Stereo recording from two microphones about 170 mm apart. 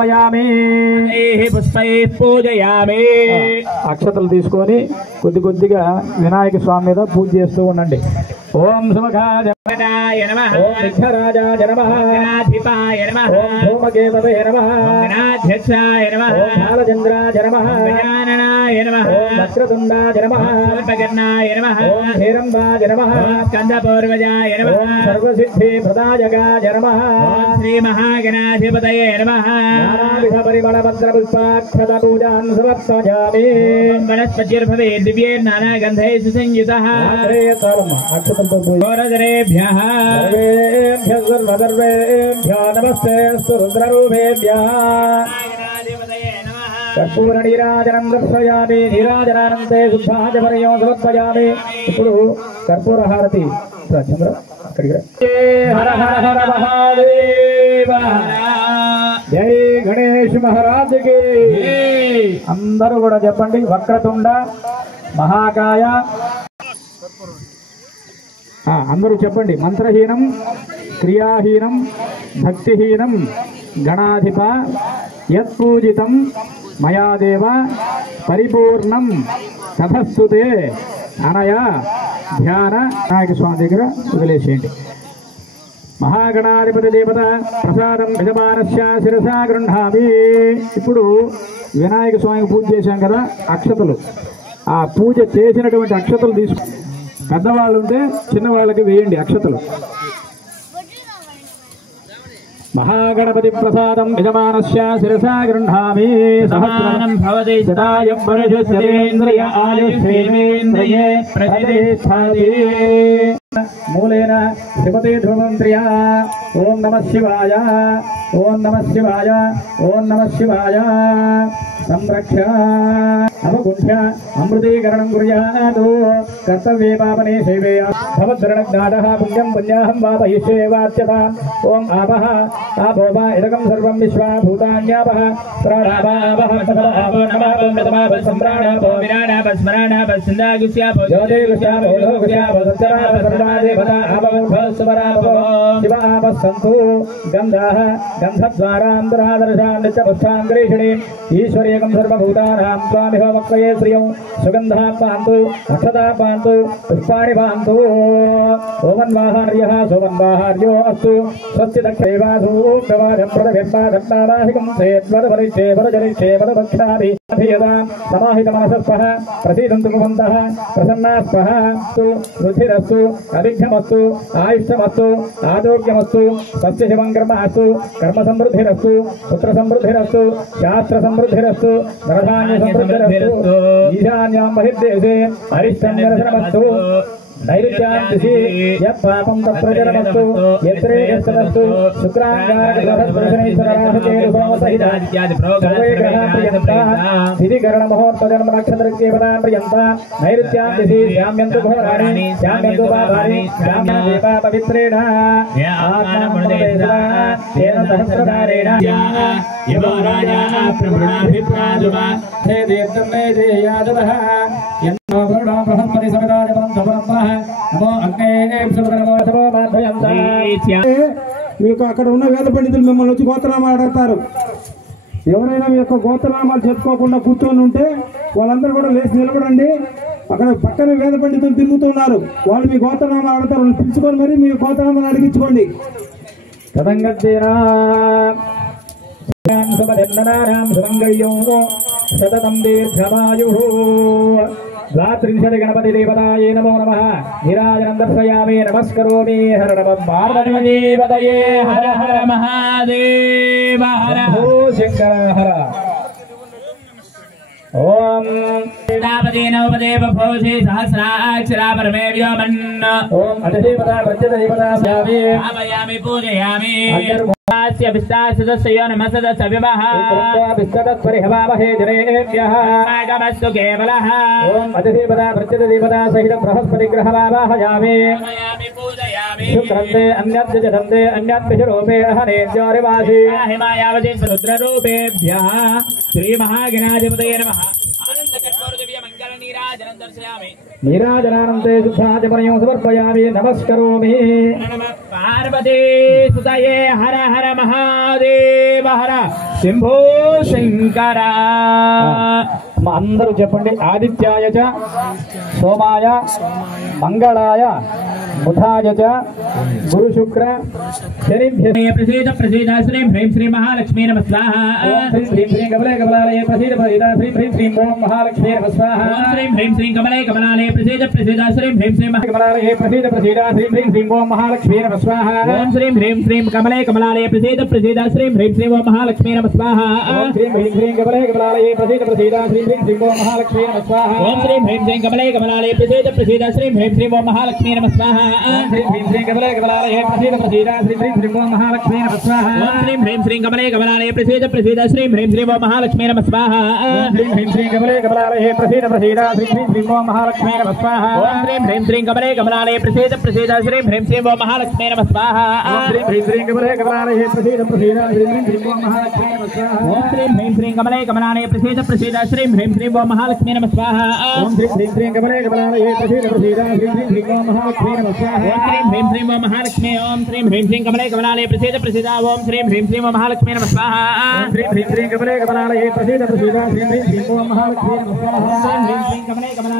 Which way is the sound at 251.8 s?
45° right (ahead or behind).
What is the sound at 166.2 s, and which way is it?
Speech, 55° left (ahead or behind).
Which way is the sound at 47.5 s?
60° left (ahead or behind).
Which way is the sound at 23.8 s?
60° left (ahead or behind).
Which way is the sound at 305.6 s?
30° right (ahead or behind).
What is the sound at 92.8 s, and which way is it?
Speech, 40° left (ahead or behind).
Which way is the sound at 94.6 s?
Centre (ahead or behind).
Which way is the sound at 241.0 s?
70° left (ahead or behind).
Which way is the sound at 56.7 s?
45° right (ahead or behind).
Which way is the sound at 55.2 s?
30° right (ahead or behind).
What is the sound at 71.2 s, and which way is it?
A man's voice, 50° left (ahead or behind).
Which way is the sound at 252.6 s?
50° right (ahead or behind).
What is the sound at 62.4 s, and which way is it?
A man's voice, 10° right (ahead or behind).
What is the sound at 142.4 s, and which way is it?
Speech, 50° left (ahead or behind).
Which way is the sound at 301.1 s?
30° right (ahead or behind).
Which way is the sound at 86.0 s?
55° left (ahead or behind).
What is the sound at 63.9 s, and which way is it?
Speech, 10° left (ahead or behind).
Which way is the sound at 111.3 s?
65° left (ahead or behind).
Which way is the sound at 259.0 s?
15° right (ahead or behind).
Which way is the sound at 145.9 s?
60° left (ahead or behind).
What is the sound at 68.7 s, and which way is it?
Speech, 50° left (ahead or behind).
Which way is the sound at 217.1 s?
90° right.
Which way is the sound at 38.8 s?
55° left (ahead or behind).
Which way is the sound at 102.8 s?
70° right (ahead or behind).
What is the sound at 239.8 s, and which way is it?
Speech, 55° left (ahead or behind).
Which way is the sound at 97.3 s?
90° right.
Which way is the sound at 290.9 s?
55° left (ahead or behind).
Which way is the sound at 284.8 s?
50° left (ahead or behind).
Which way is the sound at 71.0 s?
35° left (ahead or behind).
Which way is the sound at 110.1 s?
35° left (ahead or behind).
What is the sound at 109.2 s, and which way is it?
Speech, 20° left (ahead or behind).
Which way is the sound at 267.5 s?
40° left (ahead or behind).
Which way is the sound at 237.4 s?
50° left (ahead or behind).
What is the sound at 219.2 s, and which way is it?
Music, 55° left (ahead or behind).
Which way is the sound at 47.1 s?
55° left (ahead or behind).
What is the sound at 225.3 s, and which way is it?
A man's voice, 55° left (ahead or behind).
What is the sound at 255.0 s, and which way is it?
Music, 60° right (ahead or behind).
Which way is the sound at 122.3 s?
50° left (ahead or behind).